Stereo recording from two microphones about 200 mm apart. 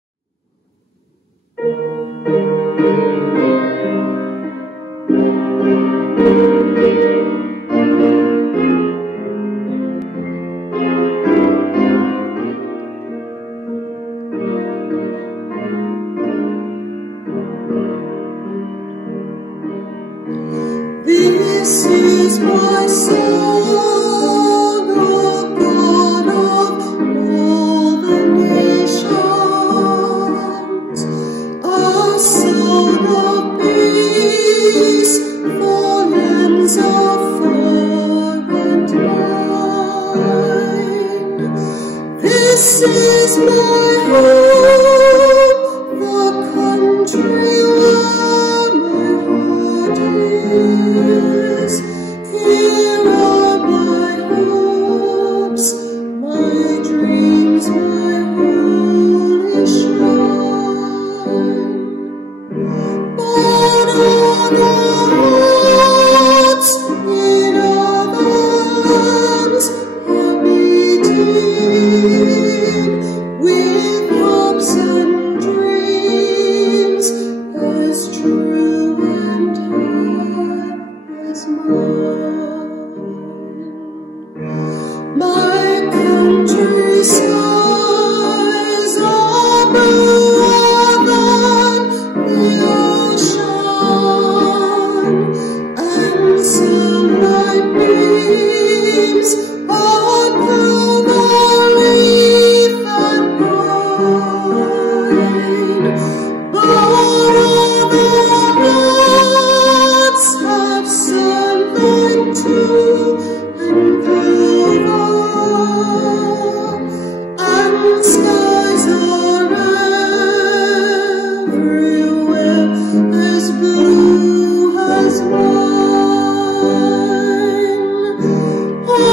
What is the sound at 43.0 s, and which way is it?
Music, 15° left (ahead or behind).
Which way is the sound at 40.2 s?
15° left (ahead or behind).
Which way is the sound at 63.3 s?
15° left (ahead or behind).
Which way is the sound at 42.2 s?
15° left (ahead or behind).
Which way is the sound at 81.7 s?
15° left (ahead or behind).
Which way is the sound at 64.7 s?
35° left (ahead or behind).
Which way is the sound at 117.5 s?
15° left (ahead or behind).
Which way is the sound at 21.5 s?
15° left (ahead or behind).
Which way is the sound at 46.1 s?
15° left (ahead or behind).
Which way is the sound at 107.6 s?
15° left (ahead or behind).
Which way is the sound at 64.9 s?
15° left (ahead or behind).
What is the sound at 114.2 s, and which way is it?
Music, 15° left (ahead or behind).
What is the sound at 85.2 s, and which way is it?
Music, 15° left (ahead or behind).